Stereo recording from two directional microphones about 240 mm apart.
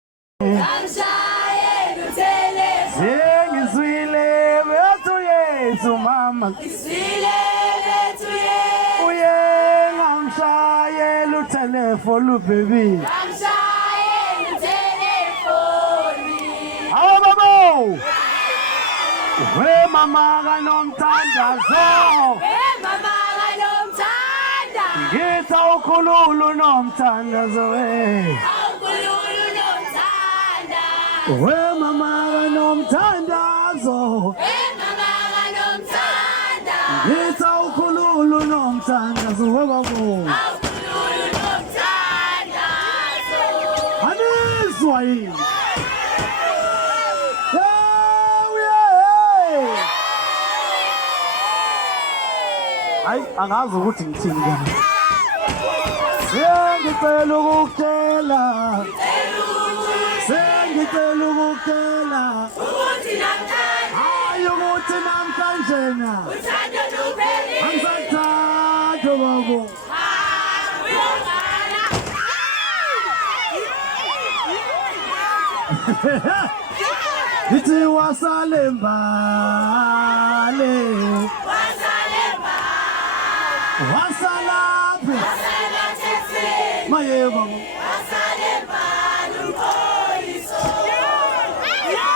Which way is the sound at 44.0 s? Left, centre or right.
Right.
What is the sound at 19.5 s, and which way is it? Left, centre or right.
Music, right.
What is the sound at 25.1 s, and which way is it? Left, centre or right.
Speech, right.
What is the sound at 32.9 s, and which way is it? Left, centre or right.
Music, right.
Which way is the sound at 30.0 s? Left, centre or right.
Left.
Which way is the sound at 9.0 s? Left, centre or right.
Right.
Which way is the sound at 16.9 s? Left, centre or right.
Right.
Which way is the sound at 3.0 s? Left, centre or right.
Right.